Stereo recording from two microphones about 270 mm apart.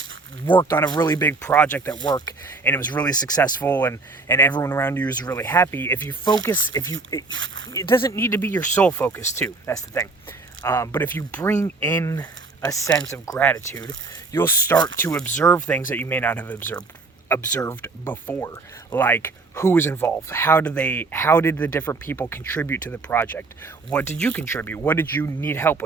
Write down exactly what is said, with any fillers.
worked on a really big project at work and it was really successful and, and everyone around you is really happy. If you focus, if you, it, it doesn't need to be your sole focus too. That's the thing. Um, but if you bring in a sense of gratitude, you'll start to observe things that you may not have observed observed before, like who was involved, how did they, how did the different people contribute to the project, what did you contribute, what did you need help with.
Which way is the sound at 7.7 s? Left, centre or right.
Centre.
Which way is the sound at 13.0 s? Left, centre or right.
Centre.